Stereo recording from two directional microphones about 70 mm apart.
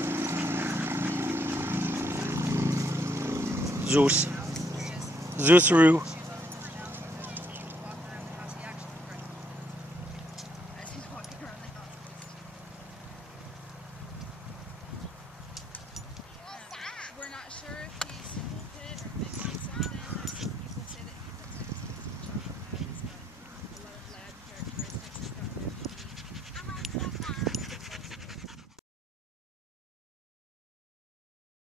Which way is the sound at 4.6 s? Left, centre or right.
Centre.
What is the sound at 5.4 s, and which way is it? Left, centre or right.
Speech, right.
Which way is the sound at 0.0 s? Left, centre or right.
Right.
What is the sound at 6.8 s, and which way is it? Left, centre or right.
Vehicle, right.